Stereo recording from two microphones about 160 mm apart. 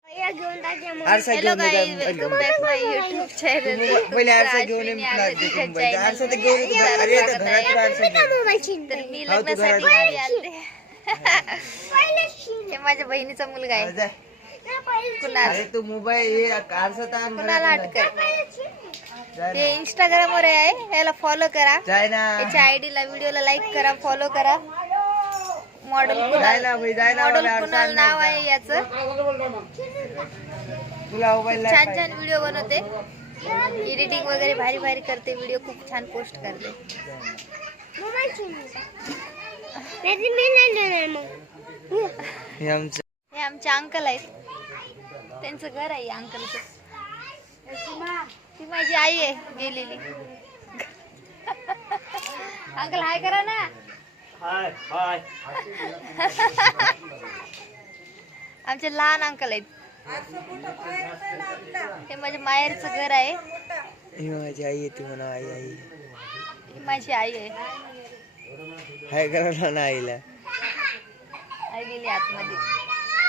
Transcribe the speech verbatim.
आरसा घेऊन YouTube channel पहिले आरसा घेऊन आरसा तर घेऊन अरे घरात आरसा तर मी लग्नासाठी आले हे माझ्या बहिणीचा मुलगा आहे कुणाल तू मोबाईल आरसा तर कुणाल हटकर हे इंस्टाग्राम वर आहे याला फॉलो करा त्याच्या आयडीला व्हिडिओला लाईक करा फॉलो करा मॉडेल कुणाल मॉडेल कुणाल नाव आहे याचं छान छान व्हिडिओ बनवते एडिटिंग वगैरे भारी भारी करते व्हिडिओ खूप छान पोस्ट करते हे आमचे अंकल आहेत त्यांचं घर आहे अंकलचं ती माझी आई आहे गेलेली अंकल हाय करा ना हाय हाय आमचे लहान अंकल आहेत हे माझ्या माहेरचं घर आहे ही माझी आई आहे ती म्हणा आई आई ही माझी आई आहे हाय करा ना आईला आई गेली आतमध्ये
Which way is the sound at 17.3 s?
10° right (ahead or behind).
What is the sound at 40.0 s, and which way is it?
Speech, 40° right (ahead or behind).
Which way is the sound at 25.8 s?
20° right (ahead or behind).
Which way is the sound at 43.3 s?
10° left (ahead or behind).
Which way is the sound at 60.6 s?
15° right (ahead or behind).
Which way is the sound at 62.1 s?
10° left (ahead or behind).